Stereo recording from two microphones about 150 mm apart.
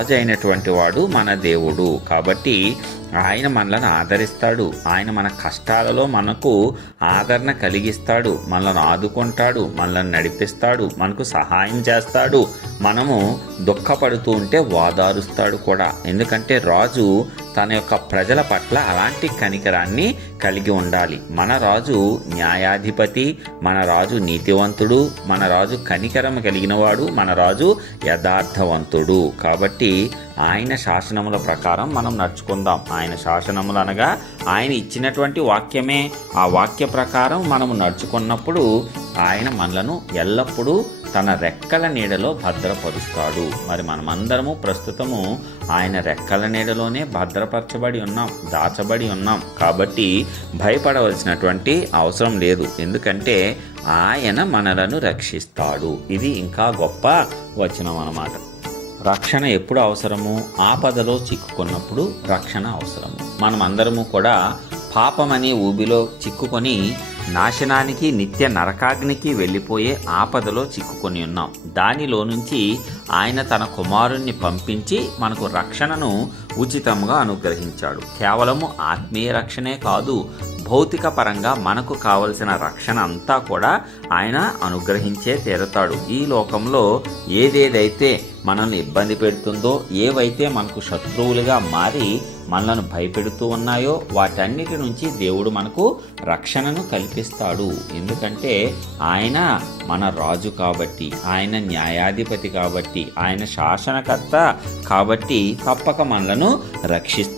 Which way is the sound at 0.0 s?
90° right.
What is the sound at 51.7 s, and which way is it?
Speech, 90° right.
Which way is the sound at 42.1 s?
50° right (ahead or behind).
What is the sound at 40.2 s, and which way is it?
Speech, 50° right (ahead or behind).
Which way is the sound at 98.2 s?
45° right (ahead or behind).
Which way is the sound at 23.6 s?
90° right.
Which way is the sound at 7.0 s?
90° right.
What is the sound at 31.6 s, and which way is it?
Speech, 35° right (ahead or behind).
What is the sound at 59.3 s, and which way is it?
Speech, 85° right.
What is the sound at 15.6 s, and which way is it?
Speech, 90° right.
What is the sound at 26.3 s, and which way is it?
Speech, 90° right.